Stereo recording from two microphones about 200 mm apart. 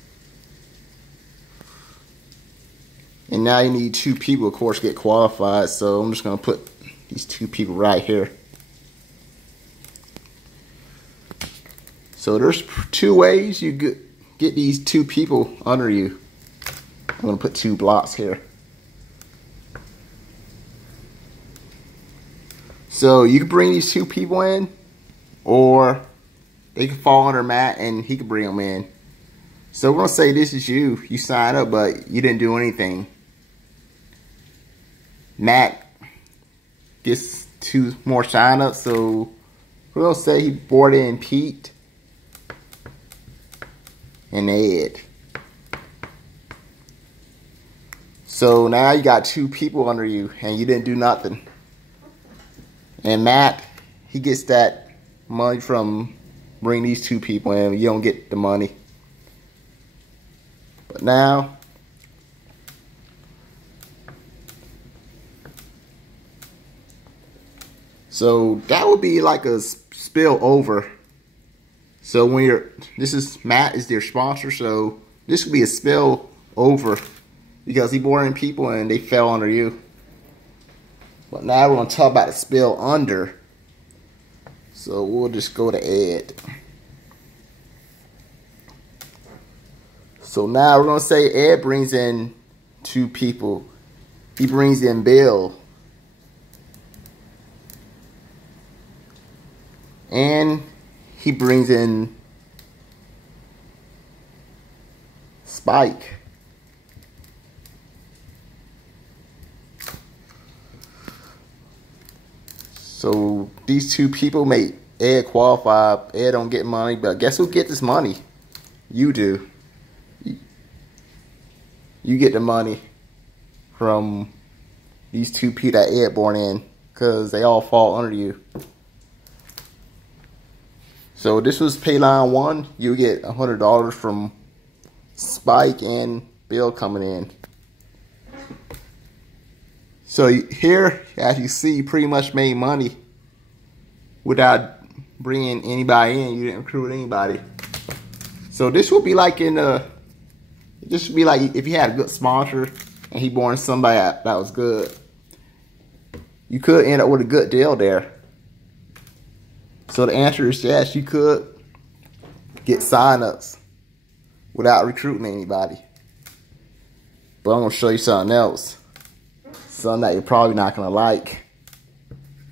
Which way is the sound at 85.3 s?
20° right (ahead or behind).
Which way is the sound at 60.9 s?
20° right (ahead or behind).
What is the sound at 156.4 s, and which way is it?
Speech, 10° right (ahead or behind).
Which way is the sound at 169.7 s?
10° right (ahead or behind).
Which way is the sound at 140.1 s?
10° right (ahead or behind).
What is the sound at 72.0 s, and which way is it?
Speech, 15° right (ahead or behind).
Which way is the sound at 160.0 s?
5° left (ahead or behind).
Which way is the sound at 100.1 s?
5° right (ahead or behind).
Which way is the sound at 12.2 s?
5° right (ahead or behind).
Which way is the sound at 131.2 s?
5° left (ahead or behind).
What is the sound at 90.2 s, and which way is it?
Speech, 15° right (ahead or behind).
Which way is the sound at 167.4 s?
20° right (ahead or behind).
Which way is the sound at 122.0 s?
10° right (ahead or behind).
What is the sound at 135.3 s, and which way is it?
Speech, 15° right (ahead or behind).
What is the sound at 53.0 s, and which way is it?
Speech, 10° right (ahead or behind).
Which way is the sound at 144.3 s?
10° right (ahead or behind).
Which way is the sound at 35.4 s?
15° right (ahead or behind).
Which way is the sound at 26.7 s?
10° right (ahead or behind).